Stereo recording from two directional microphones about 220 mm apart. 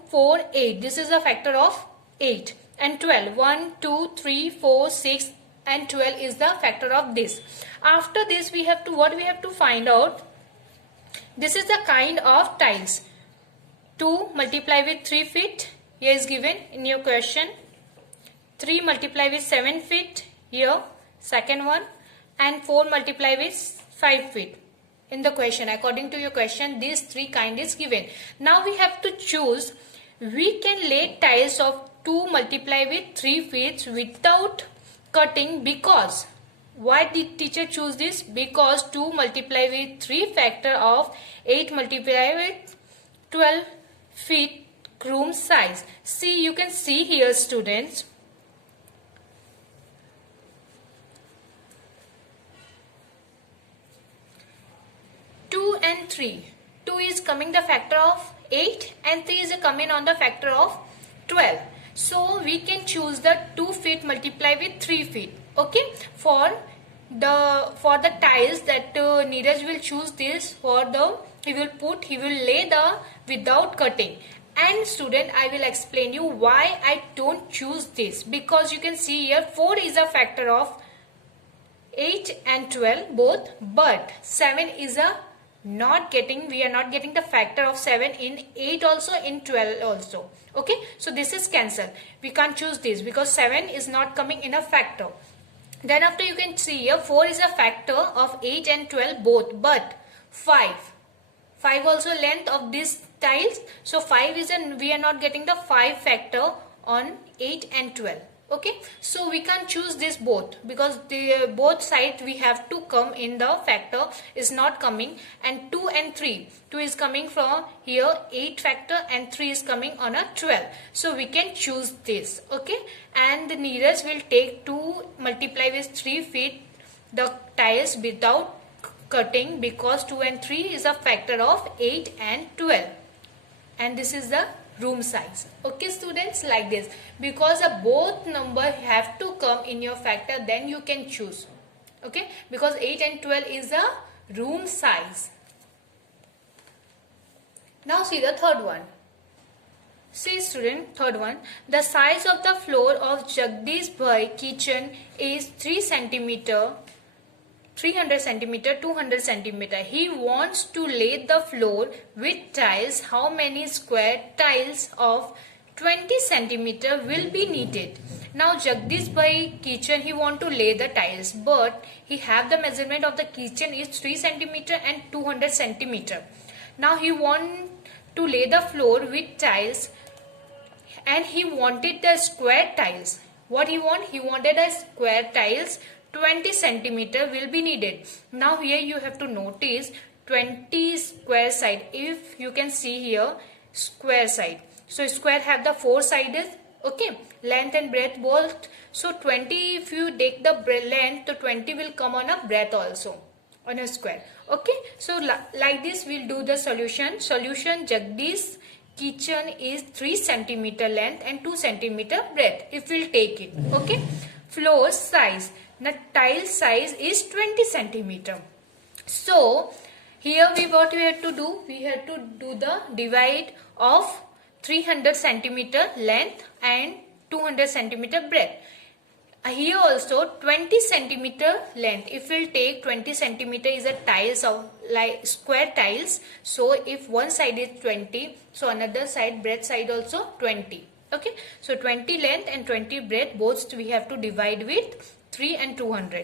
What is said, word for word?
four, eight. This is a factor of eight. And twelve. one, two, three, four, six and twelve is the factor of this. After this we have to, what we have to find out? This is the kind of tiles. two multiply with three feet. Here is given in your question. three multiply with seven feet. Here second one. And four multiply with five feet. In the question, according to your question, these three kind is given. Now we have to choose. We can lay tiles of two multiply with three feet without cutting, because why did teacher choose this? Because two multiply with three factor of eight multiply with twelve feet room size. See, you can see here students. two and three. two is coming the factor of eight and three is coming on the factor of twelve. So we can choose the two feet multiply with three feet. Okay, for the for the tiles that uh, Neeraj will choose this, for the he will put he will lay the without cutting. And student, I will explain you why I don't choose this, because you can see here four is a factor of eight and twelve both, but seven is a not getting we are not getting the factor of seven in eight also, in twelve also. Okay, so this is cancelled. We can't choose this because seven is not coming in a factor. Then after you can see here four is a factor of eight and twelve both, but five five also length of these tiles, so five is a we are not getting the five factor on eight and twelve. Okay, so we can't choose this both, because the both sides we have to come in the factor is not coming. And two and three, two is coming from here eight factor and three is coming on a twelve, so we can choose this. Okay, and the Neeraj will take two multiply with three feet the tiles without cutting, because two and three is a factor of eight and twelve, and this is the room size. Okay students, like this, because of both number have to come in your factor, then you can choose. Okay, because eight and twelve is a room size. Now see the third one. See student, third one. The size of the floor of Jagdish Bhai kitchen is three centimeter, three hundred centimeter, two hundred centimeter. He wants to lay the floor with tiles. How many square tiles of twenty centimeter will be needed? Now Jagdish Bhai kitchen, he want to lay the tiles, but he have the measurement of the kitchen is three centimeter and two hundred centimeter. Now he want to lay the floor with tiles and he wanted the square tiles. What he want? He wanted a square tiles. twenty centimeter will be needed. Now here you have to notice twenty square side. If you can see here square side, so square have the four sides. Okay, length and breadth both. So twenty, if you take the length, so twenty will come on a breadth also on a square. Okay, so like this we'll do the solution. Solution: Jagdish kitchen is three centimeter length and two centimeter breadth. If we'll take it. Okay, floor size. The tile size is twenty centimeter. So here we what we have to do? We have to do the divide of three hundred centimeter length and two hundred centimeter breadth. Here also twenty centimeter length. If we'll take twenty centimeter is a tiles of like square tiles. So if one side is twenty, so another side breadth side also twenty. Okay, so twenty length and twenty breadth both we have to divide with three and two hundred.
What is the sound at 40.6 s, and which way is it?
A woman's voice, 45° right (ahead or behind).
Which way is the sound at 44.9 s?
40° right (ahead or behind).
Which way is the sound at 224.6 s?
45° right (ahead or behind).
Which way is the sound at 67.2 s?
50° right (ahead or behind).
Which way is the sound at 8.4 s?
40° right (ahead or behind).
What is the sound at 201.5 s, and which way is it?
A woman's voice, 40° right (ahead or behind).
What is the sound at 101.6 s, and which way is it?
A woman's voice, 45° right (ahead or behind).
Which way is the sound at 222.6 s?
45° right (ahead or behind).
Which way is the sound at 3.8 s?
40° right (ahead or behind).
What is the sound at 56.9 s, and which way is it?
A woman's voice, 45° right (ahead or behind).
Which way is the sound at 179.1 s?
40° right (ahead or behind).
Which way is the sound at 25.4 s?
40° right (ahead or behind).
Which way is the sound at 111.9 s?
45° right (ahead or behind).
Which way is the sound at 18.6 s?
55° right (ahead or behind).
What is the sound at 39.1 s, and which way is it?
A woman's voice, 45° right (ahead or behind).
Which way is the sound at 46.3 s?
65° right (ahead or behind).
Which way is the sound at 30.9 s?
50° right (ahead or behind).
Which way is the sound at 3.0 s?
55° right (ahead or behind).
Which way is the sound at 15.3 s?
55° right (ahead or behind).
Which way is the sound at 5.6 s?
40° right (ahead or behind).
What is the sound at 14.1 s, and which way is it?
A woman's voice, 65° right (ahead or behind).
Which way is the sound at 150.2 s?
45° right (ahead or behind).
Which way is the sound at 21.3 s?
40° right (ahead or behind).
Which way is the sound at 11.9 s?
50° right (ahead or behind).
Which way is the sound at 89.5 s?
45° right (ahead or behind).